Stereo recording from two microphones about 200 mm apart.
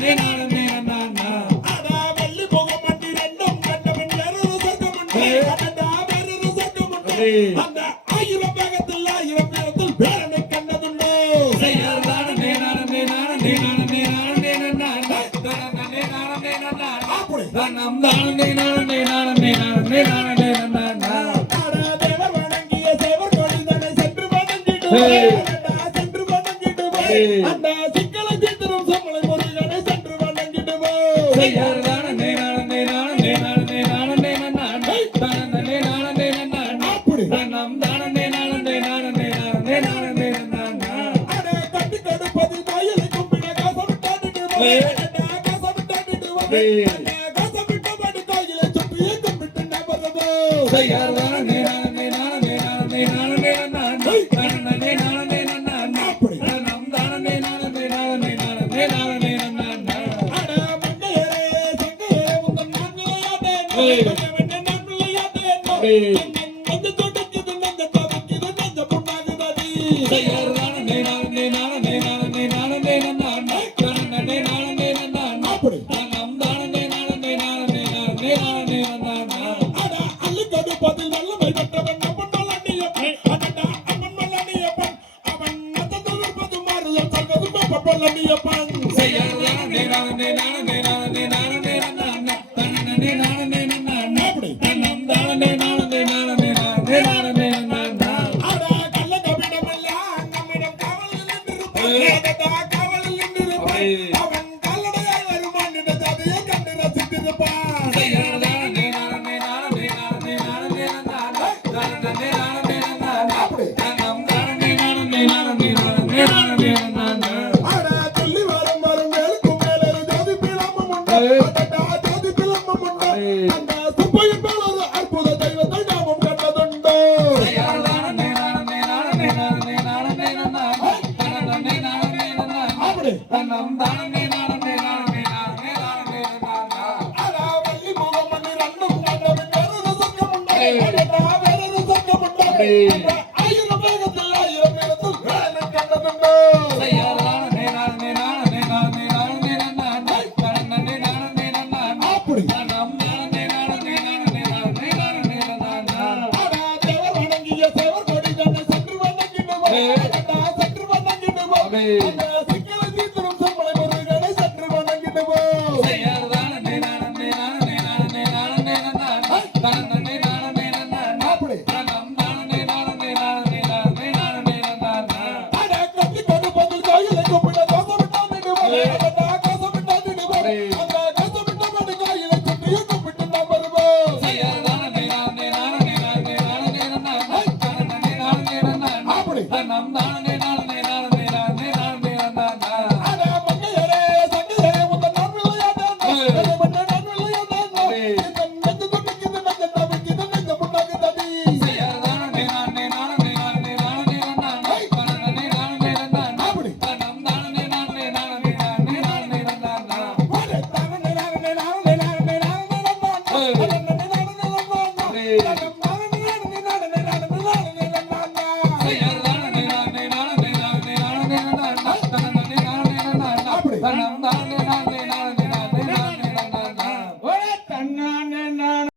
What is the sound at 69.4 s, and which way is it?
Music, 30° right (ahead or behind).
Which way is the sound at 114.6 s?
40° left (ahead or behind).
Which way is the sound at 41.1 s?
10° right (ahead or behind).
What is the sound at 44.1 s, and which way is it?
Music, 10° left (ahead or behind).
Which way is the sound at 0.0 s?
40° left (ahead or behind).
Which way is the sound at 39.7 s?
10° right (ahead or behind).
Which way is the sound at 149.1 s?
20° right (ahead or behind).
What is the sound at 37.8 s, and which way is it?
Music, 10° right (ahead or behind).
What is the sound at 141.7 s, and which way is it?
Music, 45° right (ahead or behind).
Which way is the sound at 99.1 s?
45° left (ahead or behind).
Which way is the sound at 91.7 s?
55° right (ahead or behind).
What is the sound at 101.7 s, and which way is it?
Music, 55° left (ahead or behind).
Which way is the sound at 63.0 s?
30° right (ahead or behind).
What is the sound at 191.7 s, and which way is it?
Music, 25° right (ahead or behind).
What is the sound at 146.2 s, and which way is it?
Music, 15° left (ahead or behind).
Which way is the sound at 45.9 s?
15° left (ahead or behind).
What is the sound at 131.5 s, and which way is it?
Music, 30° right (ahead or behind).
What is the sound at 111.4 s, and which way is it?
Music, 60° left (ahead or behind).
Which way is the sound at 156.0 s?
30° right (ahead or behind).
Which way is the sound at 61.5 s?
15° right (ahead or behind).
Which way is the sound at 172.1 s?
30° right (ahead or behind).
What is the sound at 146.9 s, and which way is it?
Music, 30° left (ahead or behind).